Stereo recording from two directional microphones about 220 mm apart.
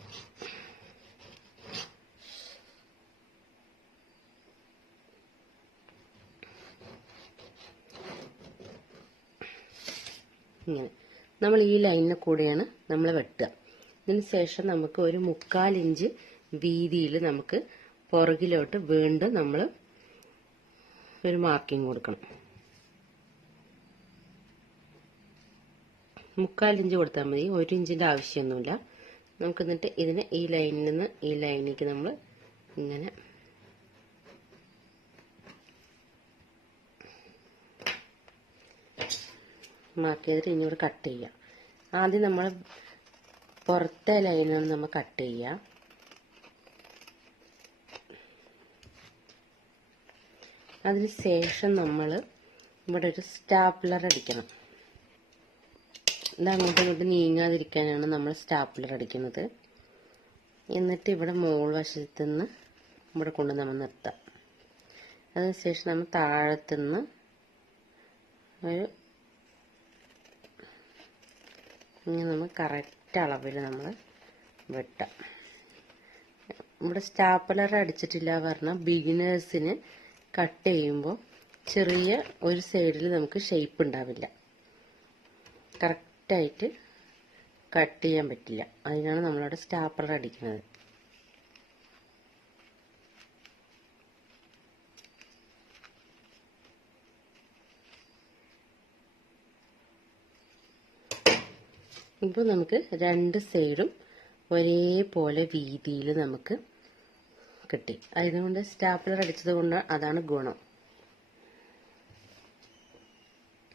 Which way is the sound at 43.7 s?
20° right (ahead or behind).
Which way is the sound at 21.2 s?
35° right (ahead or behind).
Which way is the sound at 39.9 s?
20° right (ahead or behind).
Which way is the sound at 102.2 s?
25° right (ahead or behind).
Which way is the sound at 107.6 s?
20° right (ahead or behind).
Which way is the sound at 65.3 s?
20° right (ahead or behind).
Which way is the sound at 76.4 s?
15° right (ahead or behind).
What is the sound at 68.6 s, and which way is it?
Speech, 20° right (ahead or behind).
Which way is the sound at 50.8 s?
30° right (ahead or behind).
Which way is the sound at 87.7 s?
15° right (ahead or behind).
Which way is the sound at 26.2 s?
25° right (ahead or behind).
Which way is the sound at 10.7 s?
25° right (ahead or behind).